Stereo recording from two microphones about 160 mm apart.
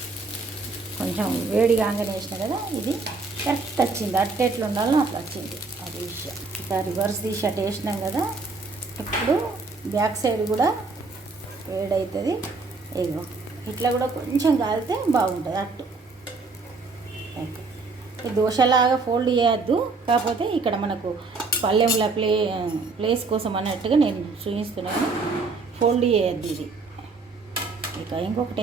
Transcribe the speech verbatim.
కొంచెం వేడిగా ఆంగనే వేసిన కదా, ఇది కరెక్ట్ వచ్చింది. అట్లా ఎట్లా ఉండాలో అట్లా వచ్చింది. అది విషయం. ఇట్లా రివర్స్ తీసి అట్లా వేసినాం కదా, ఇప్పుడు బ్యాక్ సైడ్ కూడా వేడవుతుంది. ఏదో ఇట్లా కూడా కొంచెం కాలితే బాగుంటుంది. అట్టు దోశలాగా ఫోల్డ్ చేయొద్దు, కాకపోతే ఇక్కడ మనకు పళ్ళెంల ప్లే ప్లేస్ కోసం అన్నట్టుగా నేను చూపిస్తున్నాను. ఫోల్డ్ చేయొద్దు ఇది. ఇక ఇంకొకటి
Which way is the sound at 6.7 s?
15° right (ahead or behind).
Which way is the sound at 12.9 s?
20° right (ahead or behind).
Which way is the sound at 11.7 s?
20° right (ahead or behind).